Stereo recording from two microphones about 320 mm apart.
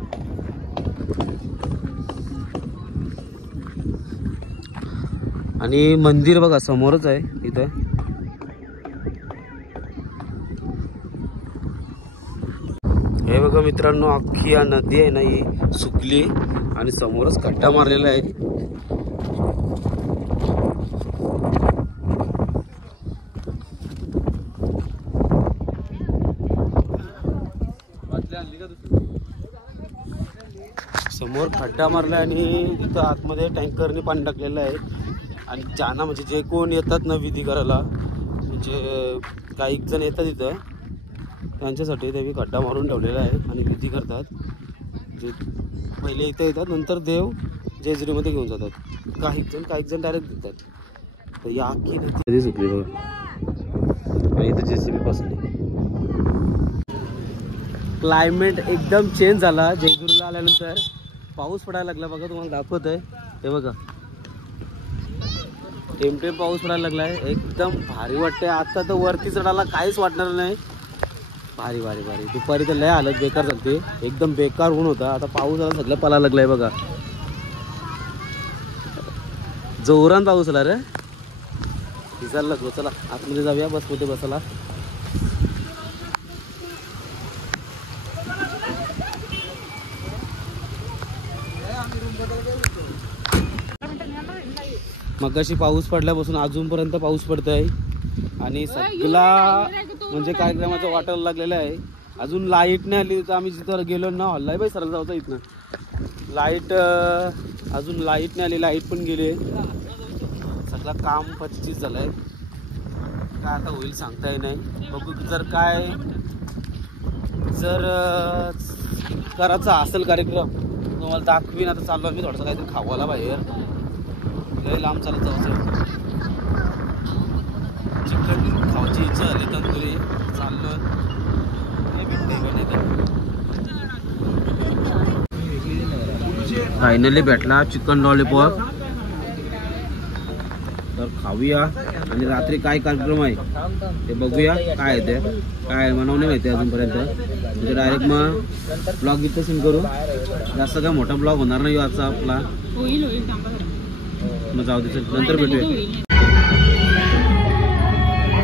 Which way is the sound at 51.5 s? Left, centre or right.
Centre.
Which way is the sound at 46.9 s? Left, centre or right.
Centre.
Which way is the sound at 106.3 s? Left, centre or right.
Centre.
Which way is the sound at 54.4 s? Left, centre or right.
Centre.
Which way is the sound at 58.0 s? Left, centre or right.
Centre.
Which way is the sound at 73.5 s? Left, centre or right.
Centre.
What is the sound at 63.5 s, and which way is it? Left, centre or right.
Speech, left.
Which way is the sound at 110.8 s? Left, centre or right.
Centre.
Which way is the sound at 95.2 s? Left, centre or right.
Centre.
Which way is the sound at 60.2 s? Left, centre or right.
Centre.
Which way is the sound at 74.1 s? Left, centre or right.
Centre.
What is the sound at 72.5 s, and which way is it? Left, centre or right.
Speech, centre.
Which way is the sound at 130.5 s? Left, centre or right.
Centre.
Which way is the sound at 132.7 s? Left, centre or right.
Right.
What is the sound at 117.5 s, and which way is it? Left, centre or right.
Speech, centre.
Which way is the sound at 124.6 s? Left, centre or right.
Centre.